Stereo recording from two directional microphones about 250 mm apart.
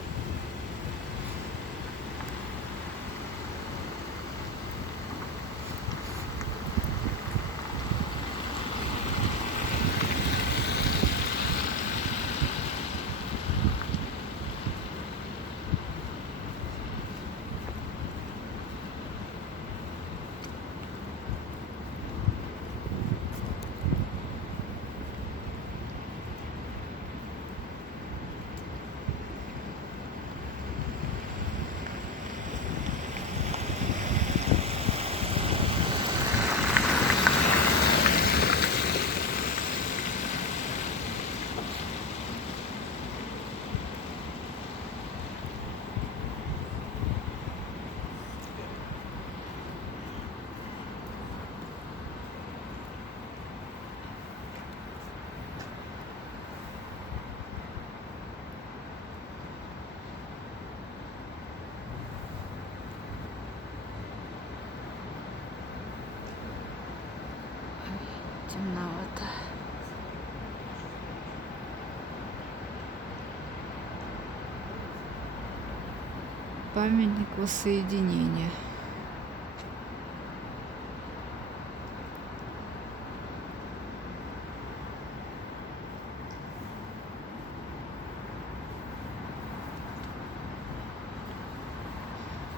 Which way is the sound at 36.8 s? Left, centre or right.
Centre.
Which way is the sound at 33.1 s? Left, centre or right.
Right.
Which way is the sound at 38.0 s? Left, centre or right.
Left.